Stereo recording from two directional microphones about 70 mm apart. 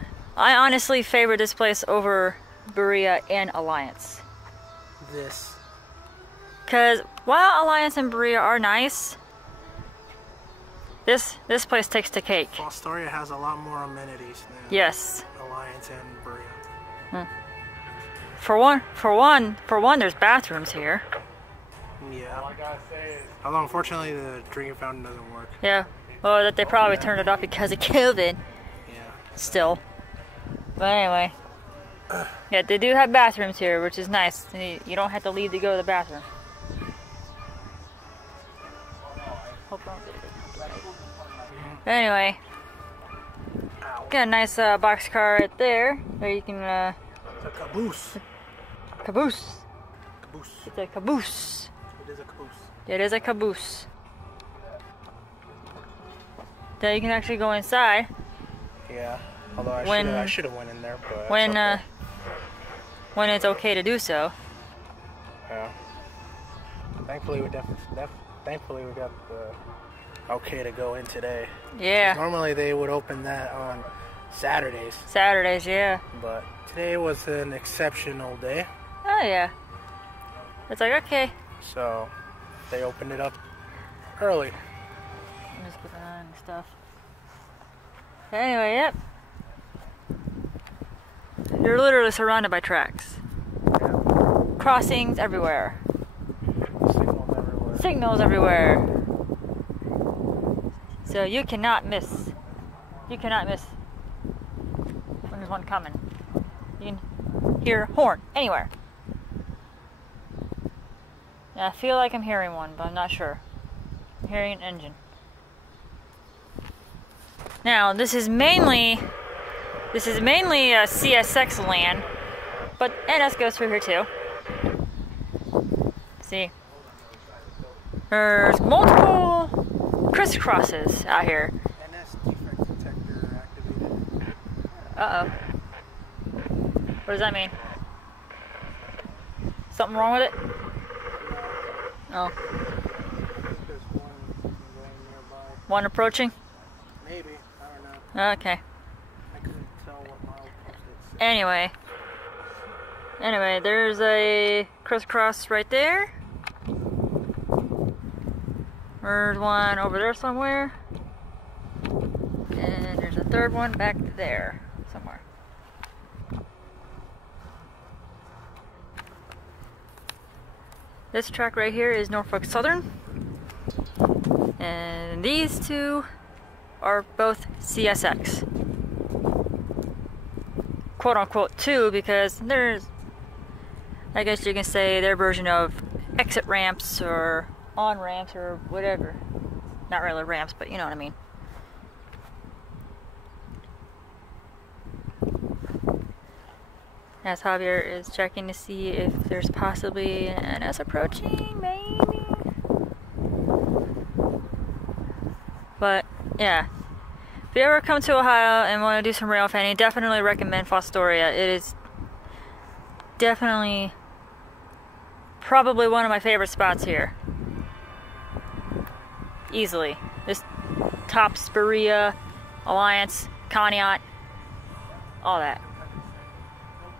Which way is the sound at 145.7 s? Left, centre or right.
Centre.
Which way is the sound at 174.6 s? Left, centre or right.
Centre.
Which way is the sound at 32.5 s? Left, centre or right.
Centre.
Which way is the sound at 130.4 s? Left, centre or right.
Centre.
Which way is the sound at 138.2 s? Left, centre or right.
Right.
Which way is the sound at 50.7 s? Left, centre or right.
Centre.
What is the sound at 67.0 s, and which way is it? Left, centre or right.
Speech, centre.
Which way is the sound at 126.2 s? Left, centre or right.
Centre.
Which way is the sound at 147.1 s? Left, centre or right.
Right.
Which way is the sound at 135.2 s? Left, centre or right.
Right.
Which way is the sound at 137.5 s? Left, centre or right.
Right.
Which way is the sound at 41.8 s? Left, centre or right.
Centre.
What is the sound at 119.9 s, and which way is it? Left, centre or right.
A woman's voice, centre.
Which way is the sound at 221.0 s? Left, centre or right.
Centre.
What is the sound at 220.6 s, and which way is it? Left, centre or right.
Music, right.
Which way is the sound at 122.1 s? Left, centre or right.
Centre.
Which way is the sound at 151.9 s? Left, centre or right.
Right.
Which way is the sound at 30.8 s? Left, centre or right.
Centre.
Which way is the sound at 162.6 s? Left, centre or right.
Centre.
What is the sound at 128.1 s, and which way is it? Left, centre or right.
A woman's voice, centre.